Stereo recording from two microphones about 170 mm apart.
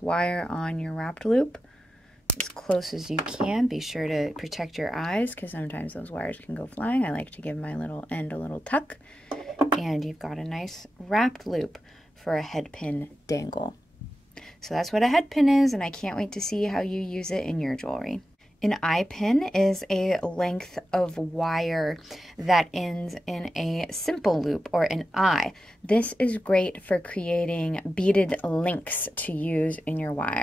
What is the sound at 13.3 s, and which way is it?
Speech, 20° left (ahead or behind).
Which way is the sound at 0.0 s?
5° left (ahead or behind).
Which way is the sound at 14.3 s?
Centre (ahead or behind).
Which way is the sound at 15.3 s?
Centre (ahead or behind).